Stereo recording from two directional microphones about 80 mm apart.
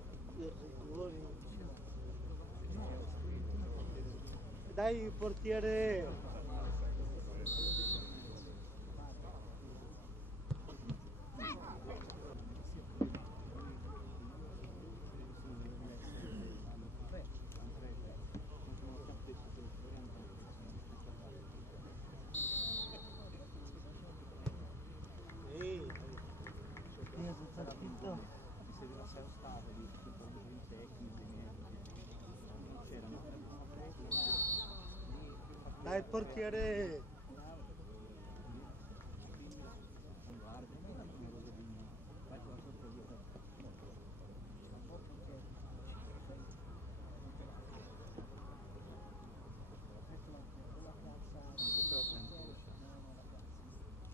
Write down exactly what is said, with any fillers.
Dai portiere. Dai portiere.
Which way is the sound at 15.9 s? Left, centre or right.
Right.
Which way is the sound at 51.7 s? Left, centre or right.
Left.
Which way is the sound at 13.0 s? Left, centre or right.
Left.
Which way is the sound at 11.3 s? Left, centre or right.
Left.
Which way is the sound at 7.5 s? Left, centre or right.
Left.